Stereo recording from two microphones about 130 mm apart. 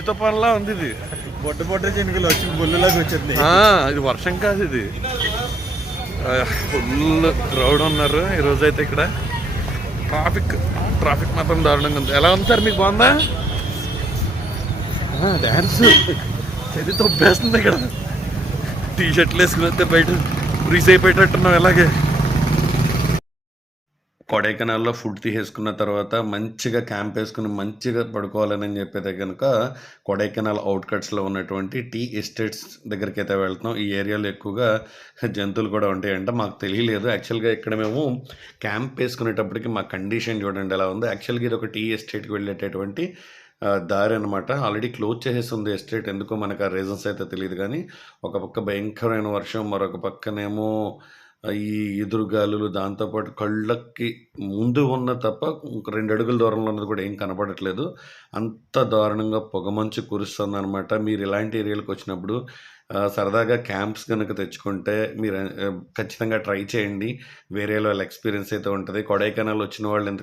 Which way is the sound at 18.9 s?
5° right (ahead or behind).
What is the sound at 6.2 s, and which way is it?
Speech, centre (ahead or behind).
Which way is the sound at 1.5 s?
25° right (ahead or behind).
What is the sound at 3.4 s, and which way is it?
Speech, centre (ahead or behind).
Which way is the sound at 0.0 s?
5° left (ahead or behind).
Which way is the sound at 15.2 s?
35° left (ahead or behind).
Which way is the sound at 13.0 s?
20° left (ahead or behind).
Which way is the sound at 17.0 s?
Centre (ahead or behind).